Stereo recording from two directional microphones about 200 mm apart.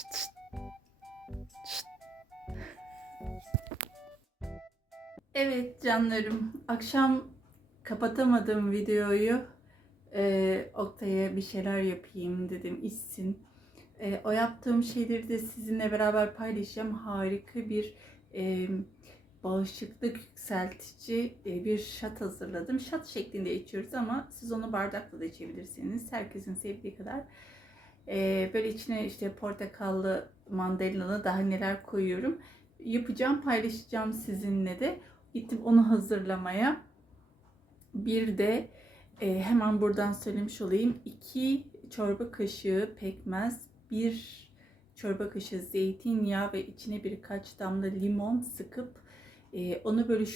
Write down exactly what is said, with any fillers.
Evet canlarım, akşam kapatamadığım videoyu e, Oktay'a bir şeyler yapayım dedim, içsin. E, o yaptığım şeyleri de sizinle beraber paylaşacağım. Harika bir e, bağışıklık yükseltici e, bir şat hazırladım. Şat şeklinde içiyoruz ama siz onu bardakla da içebilirsiniz. Herkesin sevdiği kadar. E, böyle içine işte portakallı, mandalinalı, daha neler koyuyorum. Yapacağım, paylaşacağım sizinle de. Gittim onu hazırlamaya. Bir de e, hemen buradan söylemiş olayım. iki çorba kaşığı pekmez, bir çorba kaşığı zeytinyağı ve içine birkaç damla limon sıkıp e, onu böyle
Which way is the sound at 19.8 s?
10° left (ahead or behind).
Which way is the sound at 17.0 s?
10° left (ahead or behind).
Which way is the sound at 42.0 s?
10° left (ahead or behind).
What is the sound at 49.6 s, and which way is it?
A woman's voice, 15° left (ahead or behind).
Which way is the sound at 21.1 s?
15° left (ahead or behind).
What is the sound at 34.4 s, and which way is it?
A woman's voice, 15° left (ahead or behind).